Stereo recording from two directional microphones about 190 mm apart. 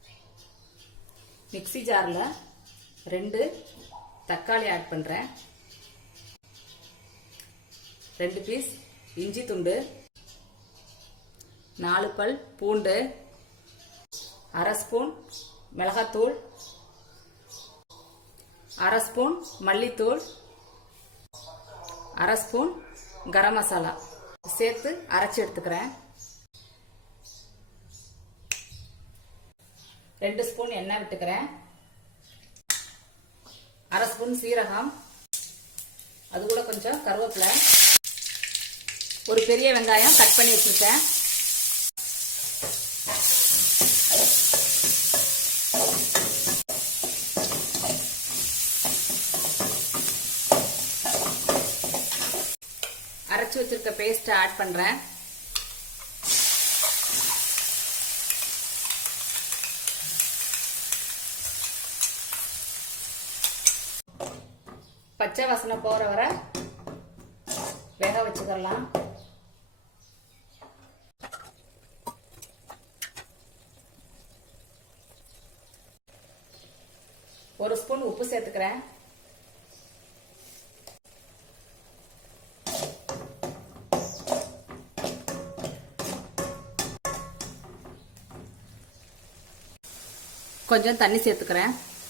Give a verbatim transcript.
Mixie ஜாரில் ரெண்டு தக்காளி ஆட் பண்ணுறேன், ரெண்டு பீஸ் இஞ்சி துண்டு, நாலு பல் பூண்டு, அரை ஸ்பூன் மிளகாத்தூள், அரை ஸ்பூன் மல்லித்தூள், அரை ஸ்பூன் கரம் மசாலா சேர்த்து அரைச்சி எடுத்துக்கிறேன். ரெண்டு ஸ்பூன் எண்ணெய் விட்டுக்கிறேன். அரை ஸ்பூன் சீரகம், அது கூட கொஞ்சம் கருவேப்பிலை, ஒரு பெரிய வெங்காயம் கட் பண்ணி வச்சிருக்கேன். அரைச்சி வச்சிருக்க பேஸ்ட் ஆட் பண்றேன். பச்சை வாசனை போற வரை வேக வச்சுக்கலாம். ஒரு ஸ்பூன் உப்பு சேர்த்துக்கிறேன். கொஞ்சம் தண்ணி சேர்த்துக்கிறேன்.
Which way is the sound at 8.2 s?
45° left (ahead or behind).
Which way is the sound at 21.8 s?
55° left (ahead or behind).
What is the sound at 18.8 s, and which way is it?
Speech, 50° left (ahead or behind).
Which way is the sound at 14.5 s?
45° left (ahead or behind).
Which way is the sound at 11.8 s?
55° left (ahead or behind).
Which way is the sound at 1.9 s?
35° left (ahead or behind).